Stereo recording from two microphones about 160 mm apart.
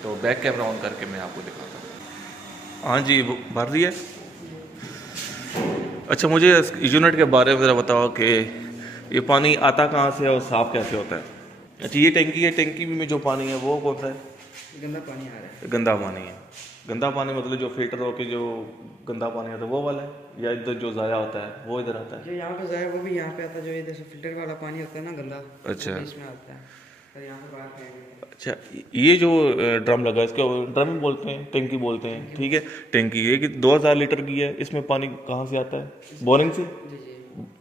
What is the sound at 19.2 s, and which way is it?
A man's voice, 5° right (ahead or behind).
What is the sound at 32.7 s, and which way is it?
A man's voice, 15° left (ahead or behind).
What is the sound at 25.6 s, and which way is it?
A man's voice, 10° left (ahead or behind).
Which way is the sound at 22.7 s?
90° left.